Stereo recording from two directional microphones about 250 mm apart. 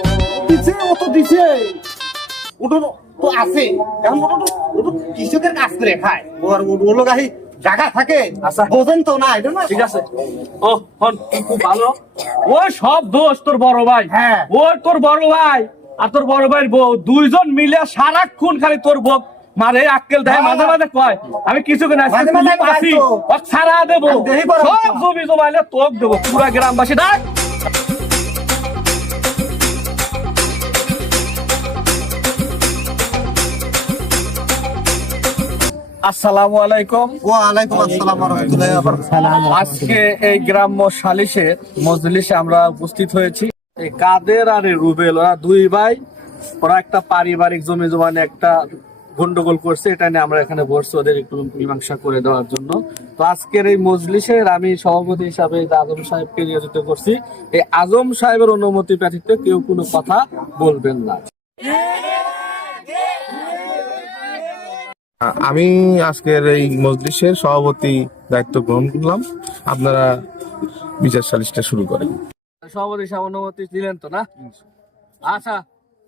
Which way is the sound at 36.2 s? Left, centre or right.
Left.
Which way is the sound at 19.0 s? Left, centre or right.
Centre.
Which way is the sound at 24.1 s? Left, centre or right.
Centre.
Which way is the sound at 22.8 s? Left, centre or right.
Centre.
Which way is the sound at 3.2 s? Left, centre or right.
Centre.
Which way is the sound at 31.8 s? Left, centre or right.
Centre.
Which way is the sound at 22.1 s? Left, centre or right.
Centre.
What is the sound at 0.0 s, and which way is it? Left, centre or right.
Music, centre.